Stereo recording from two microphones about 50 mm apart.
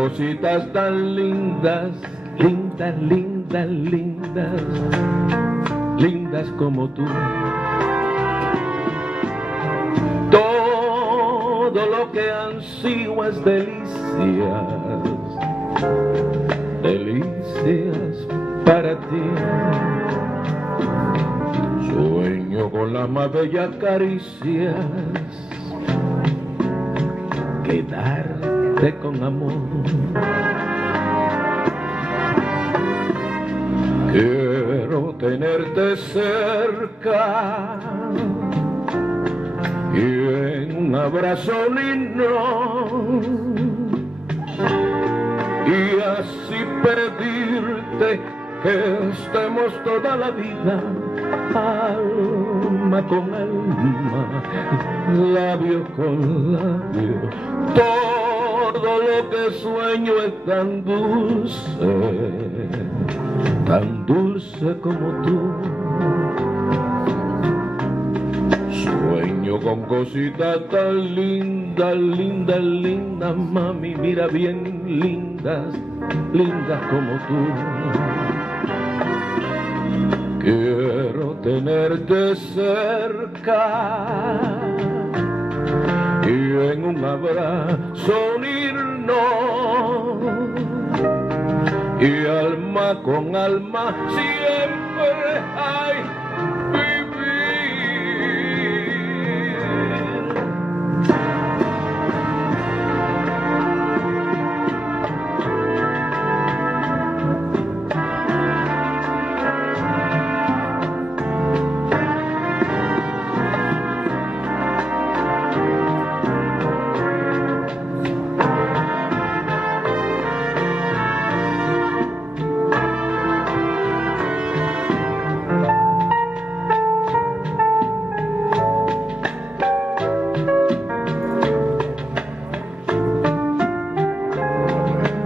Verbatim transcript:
Cositas tan lindas, lindas, lindas, lindas, lindas como tú. Todo lo que ansío es delicias, delicias para ti. Sueño con las más bellas caricias que darte con amor. Quiero tenerte cerca y en un abrazo lindo, y así pedirte que estemos toda la vida, alma con alma, labio con labio. Todo lo que sueño es tan dulce, tan dulce como tú. Sueño con cositas tan lindas, lindas, lindas, mami, mira bien lindas, lindas como tú. Quiero tenerte cerca y en un abrazo unirnos, y alma con alma siempre hay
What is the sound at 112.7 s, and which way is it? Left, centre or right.
Music, right.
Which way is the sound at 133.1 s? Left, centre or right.
Right.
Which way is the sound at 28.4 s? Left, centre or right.
Right.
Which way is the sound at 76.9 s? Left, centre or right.
Right.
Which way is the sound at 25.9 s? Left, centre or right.
Right.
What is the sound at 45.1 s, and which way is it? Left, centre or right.
Music, right.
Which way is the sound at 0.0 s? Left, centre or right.
Right.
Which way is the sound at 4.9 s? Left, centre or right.
Right.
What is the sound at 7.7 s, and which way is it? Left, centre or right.
Music, right.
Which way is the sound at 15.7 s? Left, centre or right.
Centre.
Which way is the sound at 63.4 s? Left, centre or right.
Centre.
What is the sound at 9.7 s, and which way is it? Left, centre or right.
Music, right.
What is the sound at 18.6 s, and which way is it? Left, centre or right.
Music, centre.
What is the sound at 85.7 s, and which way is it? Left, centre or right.
Music, right.